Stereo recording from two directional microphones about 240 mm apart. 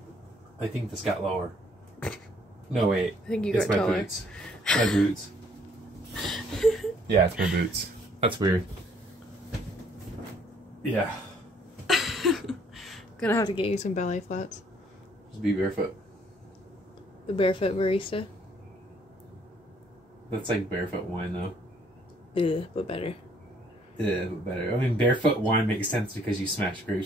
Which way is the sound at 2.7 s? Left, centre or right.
Centre.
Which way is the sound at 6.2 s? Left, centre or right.
Centre.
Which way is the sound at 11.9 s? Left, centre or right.
Centre.